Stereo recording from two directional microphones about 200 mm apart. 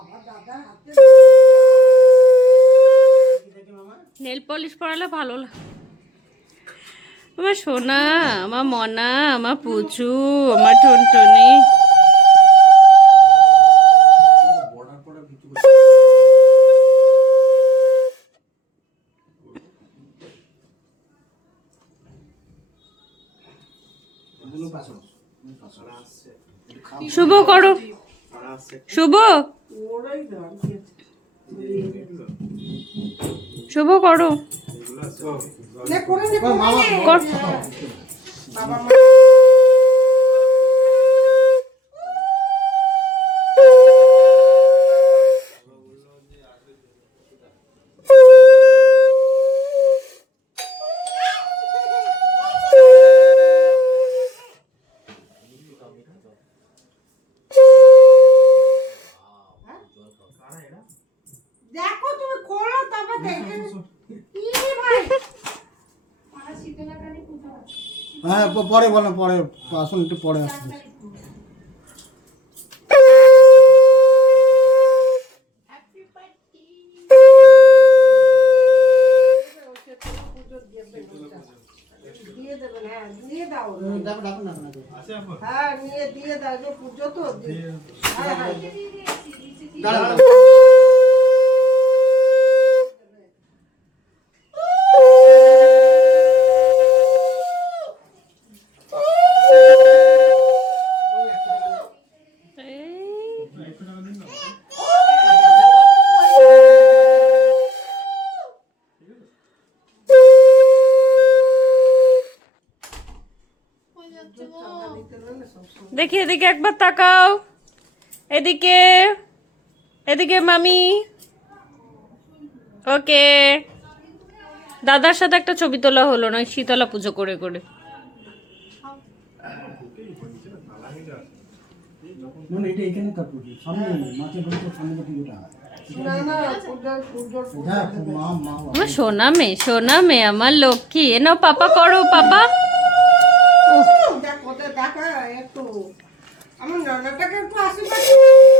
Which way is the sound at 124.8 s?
5° right (ahead or behind).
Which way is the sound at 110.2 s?
20° left (ahead or behind).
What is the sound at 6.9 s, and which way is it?
A woman's voice, centre (ahead or behind).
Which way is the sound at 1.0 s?
70° left (ahead or behind).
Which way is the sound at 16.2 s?
20° left (ahead or behind).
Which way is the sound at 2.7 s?
15° left (ahead or behind).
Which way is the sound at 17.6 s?
75° left (ahead or behind).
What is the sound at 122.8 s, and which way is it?
A woman's voice, 10° left (ahead or behind).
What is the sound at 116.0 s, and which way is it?
A woman's voice, 10° left (ahead or behind).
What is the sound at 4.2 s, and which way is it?
A woman's voice, 5° left (ahead or behind).